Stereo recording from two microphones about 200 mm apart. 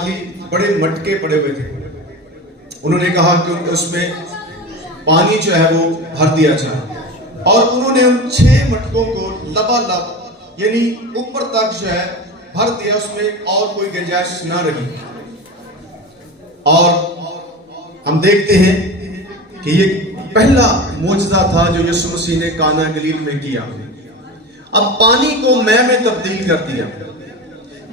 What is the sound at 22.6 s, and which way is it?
A man's voice, 60° right (ahead or behind).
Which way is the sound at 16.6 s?
55° right (ahead or behind).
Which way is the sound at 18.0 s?
55° right (ahead or behind).